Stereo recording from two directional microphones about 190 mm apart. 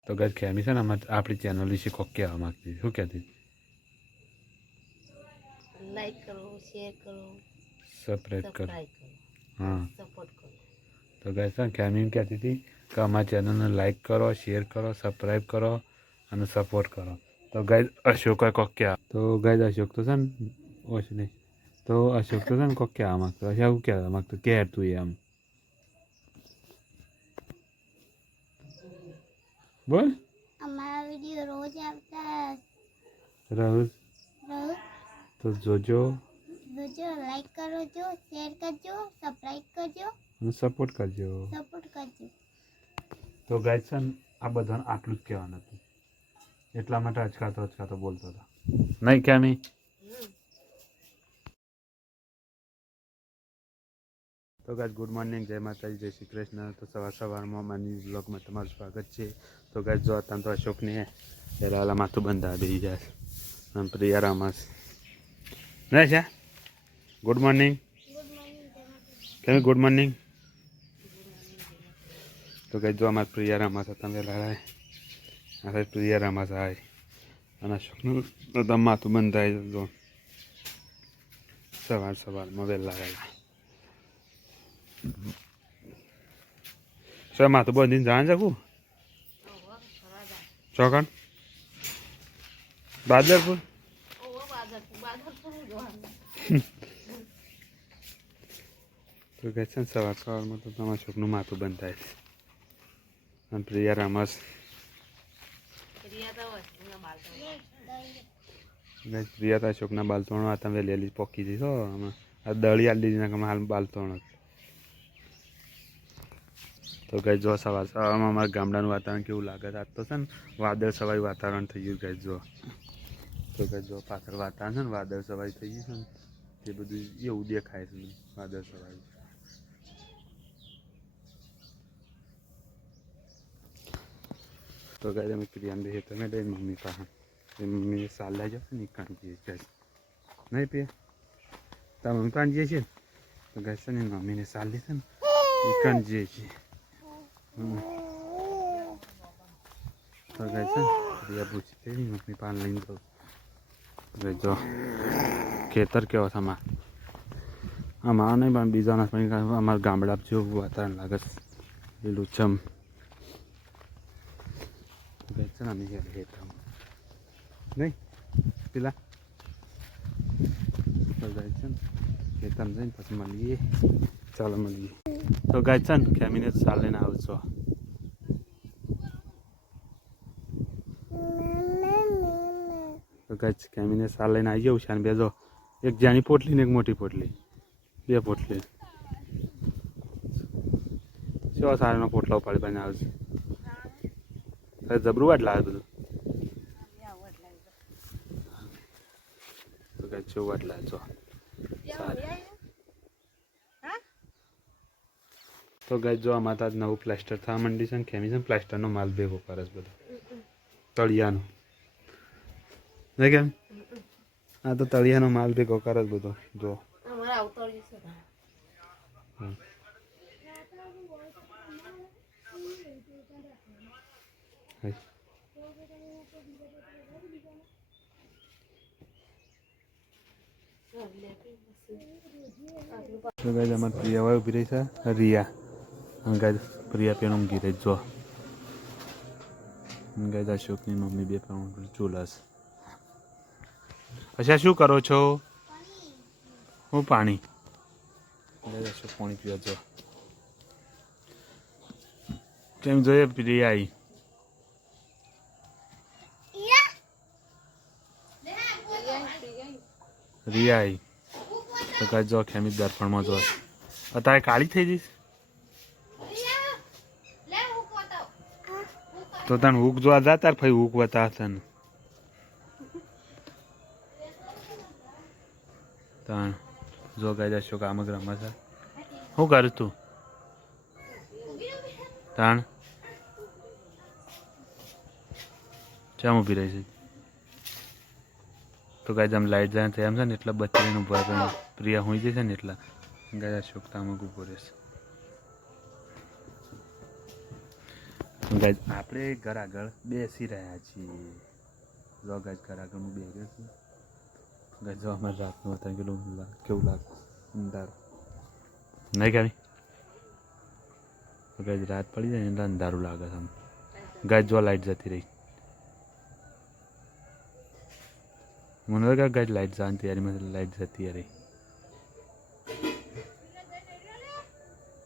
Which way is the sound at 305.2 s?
30° right (ahead or behind).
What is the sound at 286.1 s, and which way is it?
Speech, 5° right (ahead or behind).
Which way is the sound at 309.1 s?
5° left (ahead or behind).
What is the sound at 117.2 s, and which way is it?
Speech, 5° left (ahead or behind).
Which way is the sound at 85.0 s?
5° left (ahead or behind).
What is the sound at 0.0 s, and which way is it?
Speech, centre (ahead or behind).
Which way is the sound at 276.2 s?
5° right (ahead or behind).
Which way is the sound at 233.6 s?
Centre (ahead or behind).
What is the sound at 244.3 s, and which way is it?
Speech, centre (ahead or behind).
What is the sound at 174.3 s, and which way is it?
Speech, 10° left (ahead or behind).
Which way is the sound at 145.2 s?
25° right (ahead or behind).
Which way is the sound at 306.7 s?
20° right (ahead or behind).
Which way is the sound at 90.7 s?
5° right (ahead or behind).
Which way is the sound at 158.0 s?
10° left (ahead or behind).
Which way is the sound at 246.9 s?
Centre (ahead or behind).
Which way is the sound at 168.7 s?
Centre (ahead or behind).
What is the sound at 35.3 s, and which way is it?
A child's voice, 5° left (ahead or behind).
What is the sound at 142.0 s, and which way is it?
Speech, 10° right (ahead or behind).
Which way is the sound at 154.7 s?
60° left (ahead or behind).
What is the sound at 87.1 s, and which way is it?
Speech, 10° right (ahead or behind).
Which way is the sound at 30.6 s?
Centre (ahead or behind).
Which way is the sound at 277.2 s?
10° right (ahead or behind).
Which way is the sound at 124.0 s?
Centre (ahead or behind).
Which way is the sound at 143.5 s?
5° right (ahead or behind).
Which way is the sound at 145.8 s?
Centre (ahead or behind).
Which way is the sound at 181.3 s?
60° left (ahead or behind).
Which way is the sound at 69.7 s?
5° right (ahead or behind).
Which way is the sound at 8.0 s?
5° right (ahead or behind).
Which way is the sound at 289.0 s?
5° right (ahead or behind).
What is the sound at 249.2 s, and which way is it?
Speech, 20° right (ahead or behind).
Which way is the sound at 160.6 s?
Centre (ahead or behind).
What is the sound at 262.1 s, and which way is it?
Speech, centre (ahead or behind).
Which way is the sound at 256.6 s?
45° right (ahead or behind).